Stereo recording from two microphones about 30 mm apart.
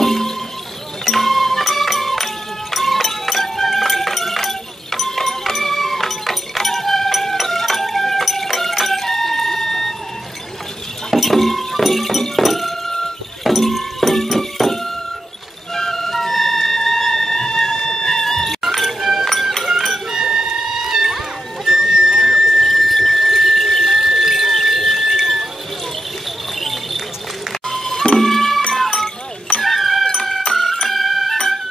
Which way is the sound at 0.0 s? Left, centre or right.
Centre.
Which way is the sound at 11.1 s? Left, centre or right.
Centre.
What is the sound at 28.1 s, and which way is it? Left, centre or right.
Music, centre.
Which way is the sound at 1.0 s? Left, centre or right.
Centre.